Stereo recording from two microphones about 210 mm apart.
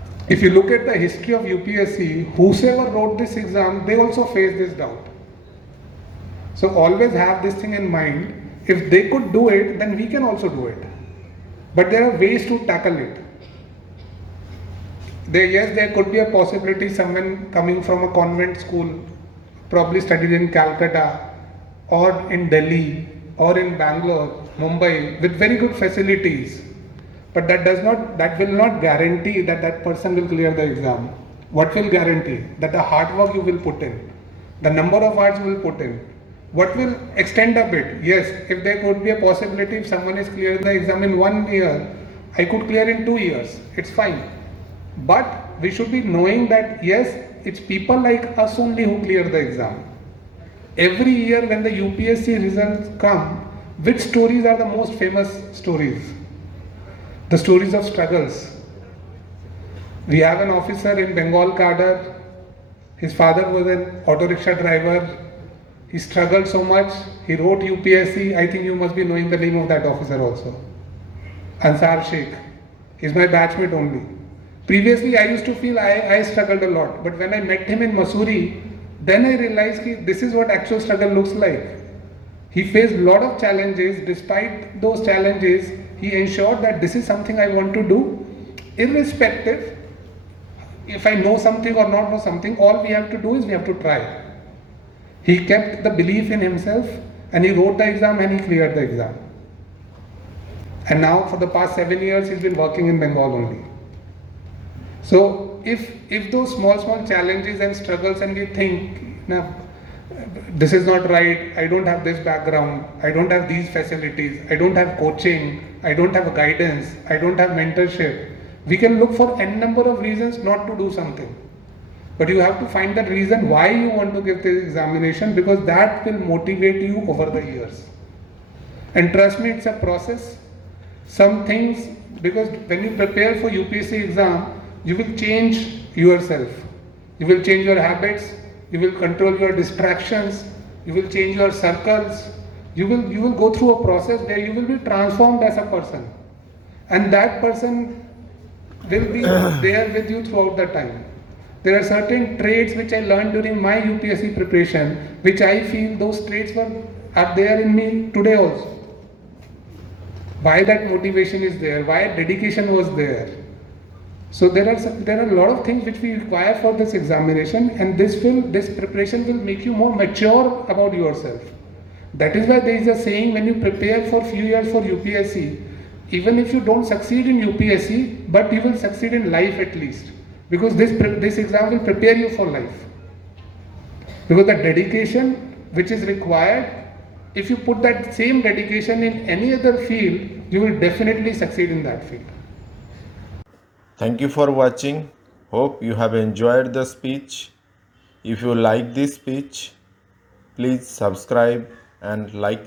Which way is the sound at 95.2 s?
50° left (ahead or behind).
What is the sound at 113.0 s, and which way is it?
A man's voice, 50° left (ahead or behind).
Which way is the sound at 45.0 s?
50° left (ahead or behind).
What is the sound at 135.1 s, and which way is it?
A man's voice, 50° left (ahead or behind).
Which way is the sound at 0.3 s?
50° left (ahead or behind).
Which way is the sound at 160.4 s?
50° left (ahead or behind).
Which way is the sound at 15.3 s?
50° left (ahead or behind).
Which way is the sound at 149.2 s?
25° left (ahead or behind).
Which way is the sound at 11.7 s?
45° left (ahead or behind).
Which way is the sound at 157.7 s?
50° left (ahead or behind).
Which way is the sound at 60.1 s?
50° left (ahead or behind).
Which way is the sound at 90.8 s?
50° left (ahead or behind).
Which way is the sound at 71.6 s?
50° left (ahead or behind).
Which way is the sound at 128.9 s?
50° left (ahead or behind).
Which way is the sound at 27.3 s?
45° left (ahead or behind).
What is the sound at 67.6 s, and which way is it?
A man's voice, 50° left (ahead or behind).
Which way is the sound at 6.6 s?
50° left (ahead or behind).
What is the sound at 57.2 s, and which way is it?
A man's voice, 50° left (ahead or behind).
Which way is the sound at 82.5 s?
50° left (ahead or behind).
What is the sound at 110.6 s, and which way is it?
A man's voice, 50° left (ahead or behind).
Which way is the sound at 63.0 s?
50° left (ahead or behind).